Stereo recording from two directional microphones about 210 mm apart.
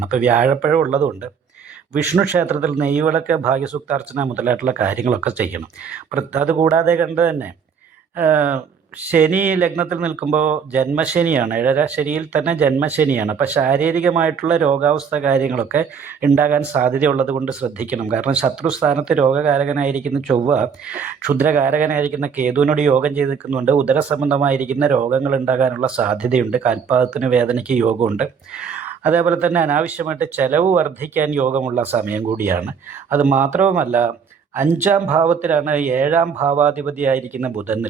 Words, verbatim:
അപ്പോൾ വ്യാഴപ്പഴം ഉള്ളതുകൊണ്ട് വിഷ്ണു ക്ഷേത്രത്തിൽ നെയ്വിളക്ക് ഭാഗ്യസൂക്താർച്ചന മുതലായിട്ടുള്ള കാര്യങ്ങളൊക്കെ ചെയ്യണം. അതുകൂടാതെ കണ്ട് തന്നെ ശനി ലഗ്നത്തിൽ നിൽക്കുമ്പോൾ ജന്മശനിയാണ്, ഏഴര ശനിയിൽ തന്നെ ജന്മശനിയാണ്. അപ്പോൾ ശാരീരികമായിട്ടുള്ള രോഗാവസ്ഥ കാര്യങ്ങളൊക്കെ ഉണ്ടാകാൻ സാധ്യതയുള്ളത് കൊണ്ട് ശ്രദ്ധിക്കണം. കാരണം ശത്രുസ്ഥാനത്ത് രോഗകാരകനായിരിക്കുന്ന ചൊവ്വ ക്ഷുദ്രകാരകനായിരിക്കുന്ന കേതുവിനോട് യോഗം ചെയ്ത് നിൽക്കുന്നുണ്ട്. ഉദരസംബന്ധമായിരിക്കുന്ന രോഗങ്ങൾ ഉണ്ടാകാനുള്ള സാധ്യതയുണ്ട്. കാൽപാദത്തിന് വേദനയ്ക്ക് യോഗമുണ്ട്. അതേപോലെ തന്നെ അനാവശ്യമായിട്ട് ചെലവ് വർദ്ധിക്കാൻ യോഗമുള്ള സമയം കൂടിയാണ്. അത് മാത്രവുമല്ല, അഞ്ചാം ഭാവത്തിലാണ് ഏഴാം ഭാവാധിപതിയായിരിക്കുന്ന ബുധൻ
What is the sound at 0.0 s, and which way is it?
Speech, 5° right (ahead or behind).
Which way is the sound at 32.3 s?
10° right (ahead or behind).